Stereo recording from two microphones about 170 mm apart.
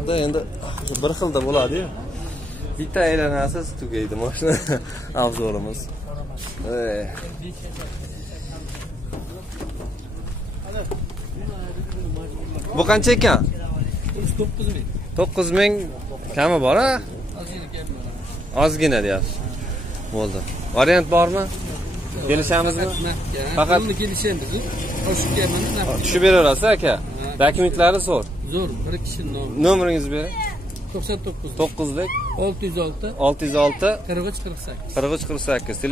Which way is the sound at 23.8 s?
60° right (ahead or behind).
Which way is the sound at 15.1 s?
5° right (ahead or behind).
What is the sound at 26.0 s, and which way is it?
Speech, centre (ahead or behind).